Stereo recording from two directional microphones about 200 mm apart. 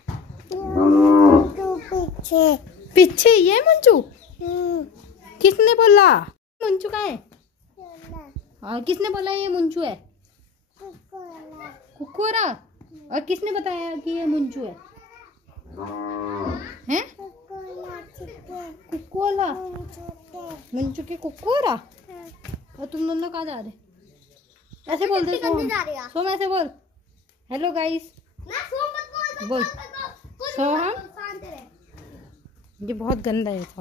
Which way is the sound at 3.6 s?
55° left (ahead or behind).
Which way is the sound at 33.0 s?
15° left (ahead or behind).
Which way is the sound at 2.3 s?
50° left (ahead or behind).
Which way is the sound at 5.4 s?
55° left (ahead or behind).